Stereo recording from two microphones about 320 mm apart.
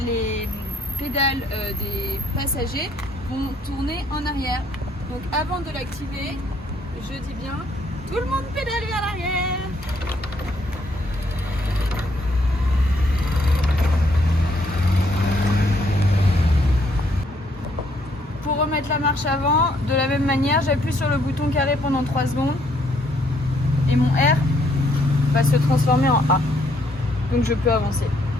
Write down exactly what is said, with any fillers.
Les pédales euh, des passagers vont tourner en arrière. Donc avant de l'activer, je dis bien, tout le monde pédale vers l'arrière. Pour remettre la marche avant, de la même manière, j'appuie sur le bouton carré pendant trois secondes et mon R va se transformer en A. Donc je peux avancer.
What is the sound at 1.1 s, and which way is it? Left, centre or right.
Speech, centre.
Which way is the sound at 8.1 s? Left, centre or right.
Centre.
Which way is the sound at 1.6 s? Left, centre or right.
Left.